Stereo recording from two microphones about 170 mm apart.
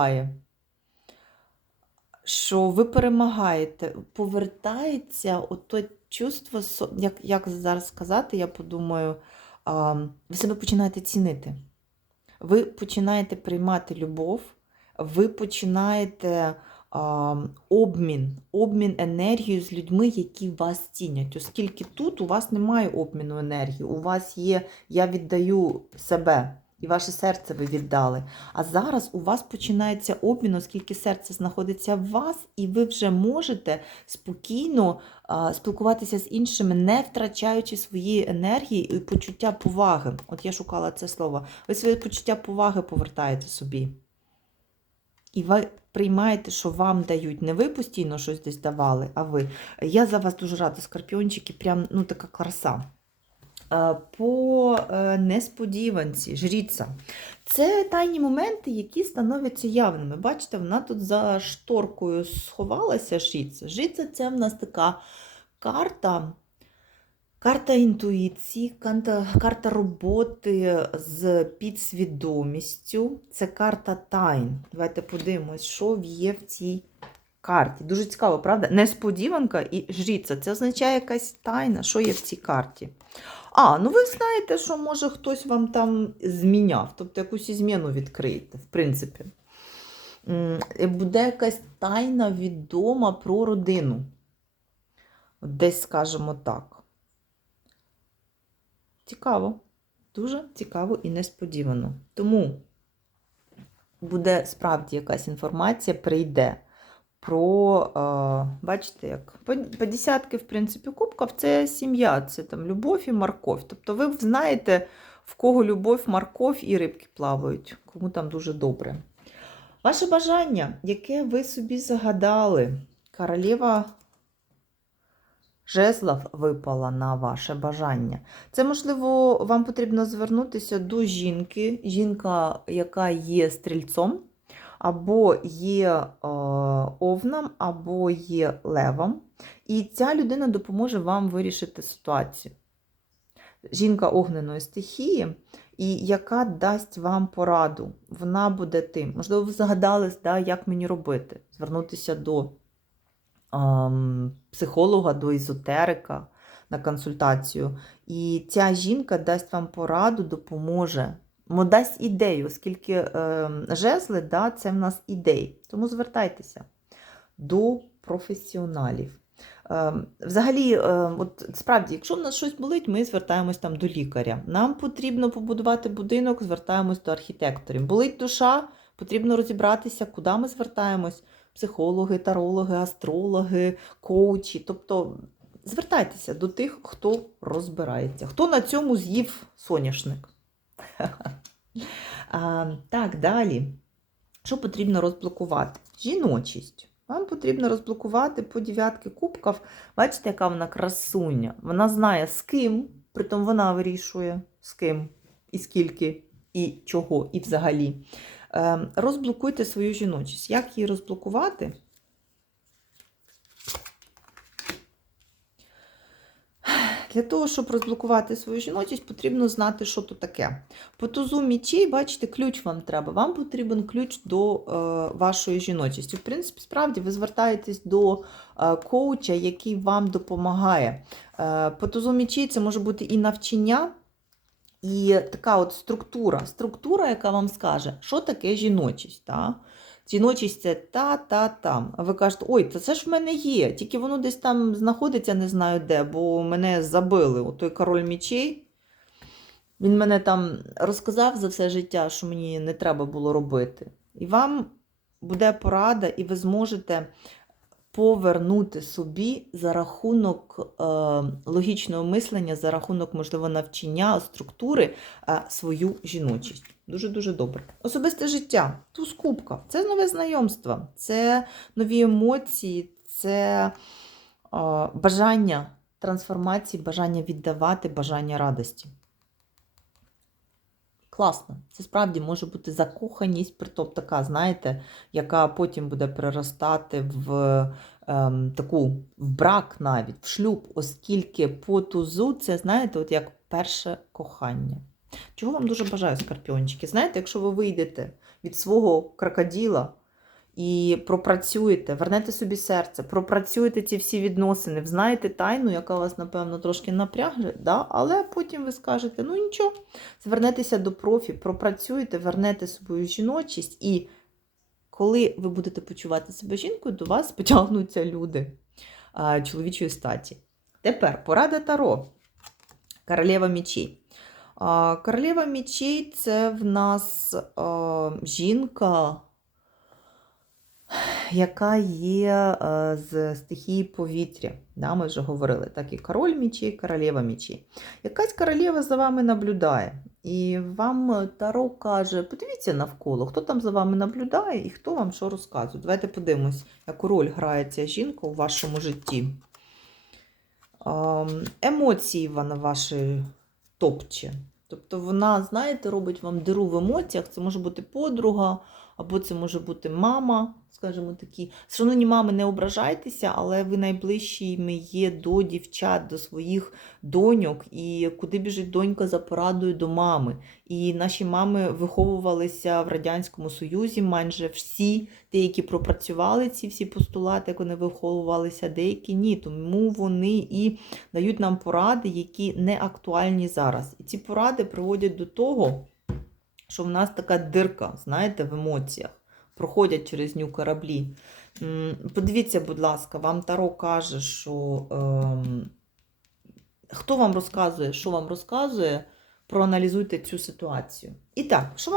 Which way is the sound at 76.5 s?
15° right (ahead or behind).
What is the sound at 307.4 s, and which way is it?
Speech, 25° right (ahead or behind).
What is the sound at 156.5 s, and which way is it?
A woman's voice, 20° right (ahead or behind).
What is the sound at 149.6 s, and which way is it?
A woman's voice, 15° right (ahead or behind).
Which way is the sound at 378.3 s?
45° right (ahead or behind).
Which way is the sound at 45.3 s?
35° right (ahead or behind).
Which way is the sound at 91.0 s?
25° right (ahead or behind).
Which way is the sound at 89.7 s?
20° right (ahead or behind).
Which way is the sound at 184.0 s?
25° right (ahead or behind).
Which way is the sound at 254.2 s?
35° right (ahead or behind).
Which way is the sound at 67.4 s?
40° right (ahead or behind).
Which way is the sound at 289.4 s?
25° right (ahead or behind).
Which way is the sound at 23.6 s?
25° right (ahead or behind).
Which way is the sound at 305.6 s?
25° right (ahead or behind).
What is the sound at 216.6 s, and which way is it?
Gasp, 30° right (ahead or behind).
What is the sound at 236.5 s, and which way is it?
Speech, 25° right (ahead or behind).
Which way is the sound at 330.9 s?
25° right (ahead or behind).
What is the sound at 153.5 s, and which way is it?
A woman's voice, 10° right (ahead or behind).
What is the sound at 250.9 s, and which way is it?
Speech, 35° right (ahead or behind).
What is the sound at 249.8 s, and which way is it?
Speech, 25° right (ahead or behind).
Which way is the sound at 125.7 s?
25° right (ahead or behind).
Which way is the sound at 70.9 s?
50° right (ahead or behind).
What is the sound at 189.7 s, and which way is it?
Speech, 10° right (ahead or behind).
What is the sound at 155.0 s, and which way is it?
A woman's voice, 20° right (ahead or behind).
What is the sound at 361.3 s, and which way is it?
Speech, 45° right (ahead or behind).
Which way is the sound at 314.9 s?
40° right (ahead or behind).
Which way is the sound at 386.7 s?
45° right (ahead or behind).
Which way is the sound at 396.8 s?
50° right (ahead or behind).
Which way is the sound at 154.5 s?
35° right (ahead or behind).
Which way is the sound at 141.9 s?
10° right (ahead or behind).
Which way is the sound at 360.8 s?
55° right (ahead or behind).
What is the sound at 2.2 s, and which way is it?
Speech, 35° right (ahead or behind).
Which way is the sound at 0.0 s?
30° right (ahead or behind).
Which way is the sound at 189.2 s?
25° right (ahead or behind).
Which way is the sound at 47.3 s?
35° right (ahead or behind).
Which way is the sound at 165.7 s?
20° right (ahead or behind).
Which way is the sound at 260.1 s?
40° right (ahead or behind).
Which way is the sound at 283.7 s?
30° right (ahead or behind).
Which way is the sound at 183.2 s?
50° right (ahead or behind).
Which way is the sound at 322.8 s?
30° right (ahead or behind).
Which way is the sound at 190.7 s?
10° right (ahead or behind).